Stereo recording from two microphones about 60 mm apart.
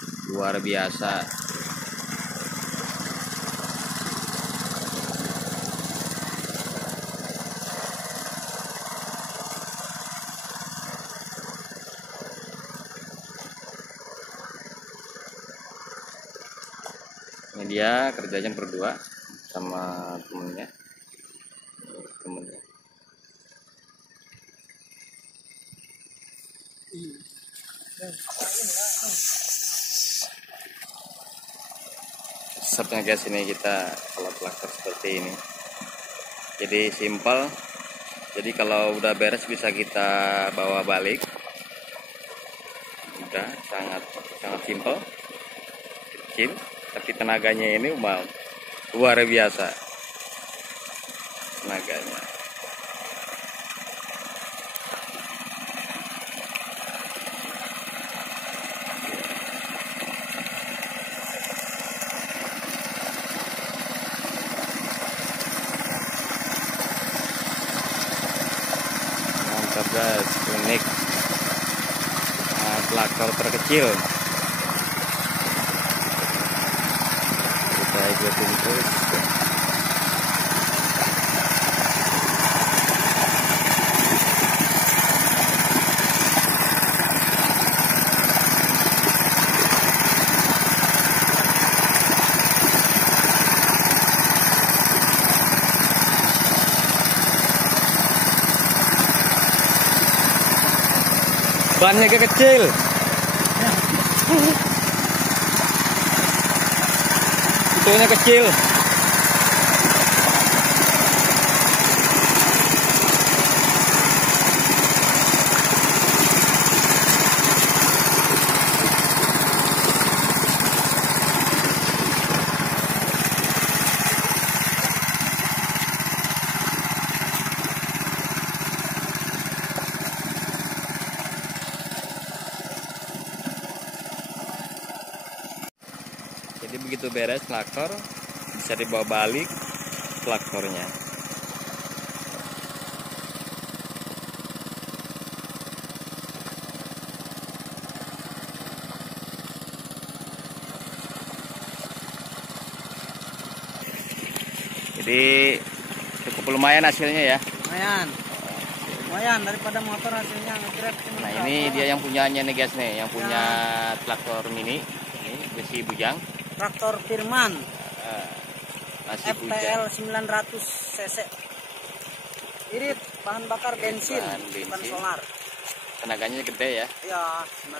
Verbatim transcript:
luar biasa. Ini dia kerjanya berdua sama temennya temennya resepnya guys. Ini kita kalau traktor seperti ini, jadi simpel. Jadi kalau udah beres bisa kita bawa balik, udah sangat sangat simpel, kecil, tapi tenaganya ini umum luar biasa tenaganya. Mantap guys, unik. Nah, traktor terkecil. Kita ikutin terus. Bannya kecil. Itunya kecil. Jadi begitu beres traktor bisa dibawa balik traktornya. Jadi cukup lumayan hasilnya ya. Lumayan. Lumayan daripada motor hasilnya nge-grab. Nah, ini dia yang punyanya nih guys nih, yang punya ya. Traktor mini ini besi bujang. Traktor Firman uh, F T L sembilan ratus cc, irit bahan bakar bensin, bahan bensin. Bukan solar. Tenaganya gede ya? Iya.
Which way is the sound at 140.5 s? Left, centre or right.
Left.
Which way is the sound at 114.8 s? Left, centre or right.
Left.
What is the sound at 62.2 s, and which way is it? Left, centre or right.
Lawn mower, centre.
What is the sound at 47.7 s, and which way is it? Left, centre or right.
Speech, centre.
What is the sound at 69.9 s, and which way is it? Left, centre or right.
Speech, centre.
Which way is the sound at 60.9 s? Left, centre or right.
Right.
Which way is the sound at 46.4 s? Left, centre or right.
Right.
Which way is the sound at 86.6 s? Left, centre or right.
Left.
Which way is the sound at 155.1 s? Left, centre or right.
Right.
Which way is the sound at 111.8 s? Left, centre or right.
Left.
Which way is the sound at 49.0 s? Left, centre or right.
Right.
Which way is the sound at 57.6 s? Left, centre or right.
Right.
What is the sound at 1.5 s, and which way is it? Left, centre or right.
Water, left.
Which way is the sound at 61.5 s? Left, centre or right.
Right.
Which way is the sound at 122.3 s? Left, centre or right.
Left.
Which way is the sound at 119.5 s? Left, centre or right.
Left.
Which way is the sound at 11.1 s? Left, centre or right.
Left.